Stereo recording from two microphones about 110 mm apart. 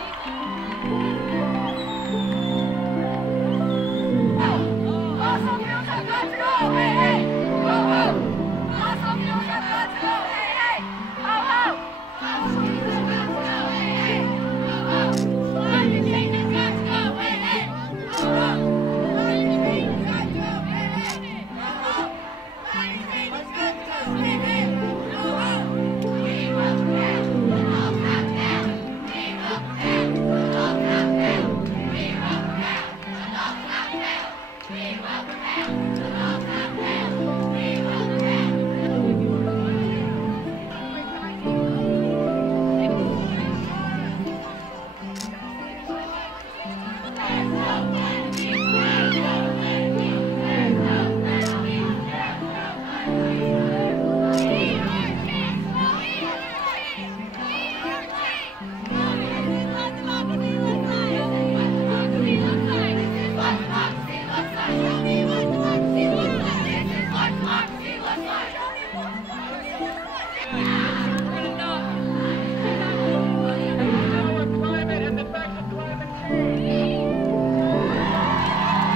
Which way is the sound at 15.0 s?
Centre (ahead or behind).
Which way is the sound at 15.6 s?
15° right (ahead or behind).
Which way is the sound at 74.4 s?
40° left (ahead or behind).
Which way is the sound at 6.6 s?
Centre (ahead or behind).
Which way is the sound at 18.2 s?
20° right (ahead or behind).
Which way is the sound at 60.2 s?
10° right (ahead or behind).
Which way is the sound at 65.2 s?
Centre (ahead or behind).